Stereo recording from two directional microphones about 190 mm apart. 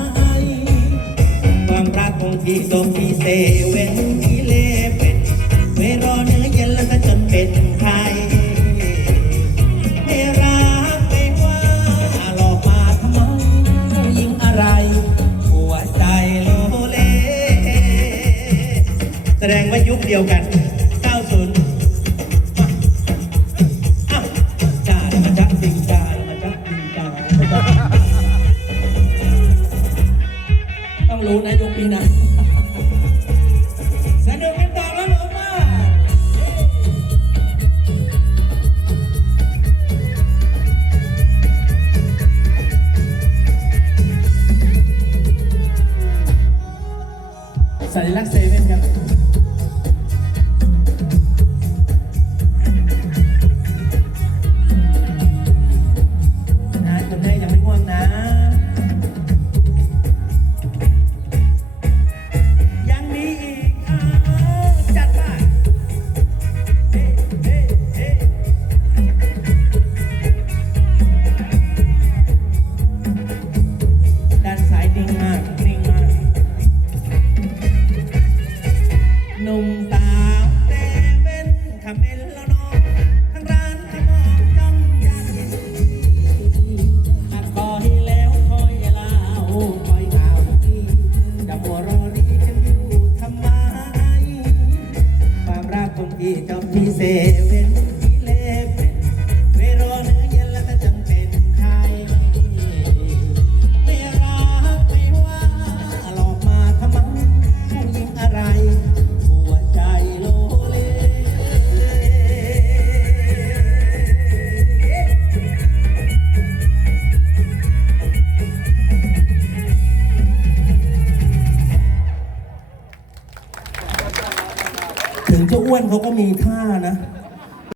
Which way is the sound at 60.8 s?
10° left (ahead or behind).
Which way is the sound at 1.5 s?
40° left (ahead or behind).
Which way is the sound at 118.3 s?
10° left (ahead or behind).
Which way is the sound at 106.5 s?
15° left (ahead or behind).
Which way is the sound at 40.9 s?
20° left (ahead or behind).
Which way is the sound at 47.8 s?
20° left (ahead or behind).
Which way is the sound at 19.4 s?
40° left (ahead or behind).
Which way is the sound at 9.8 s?
40° left (ahead or behind).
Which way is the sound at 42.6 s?
20° left (ahead or behind).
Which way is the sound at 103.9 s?
25° left (ahead or behind).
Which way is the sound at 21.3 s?
40° left (ahead or behind).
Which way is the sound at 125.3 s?
15° left (ahead or behind).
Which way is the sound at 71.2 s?
10° left (ahead or behind).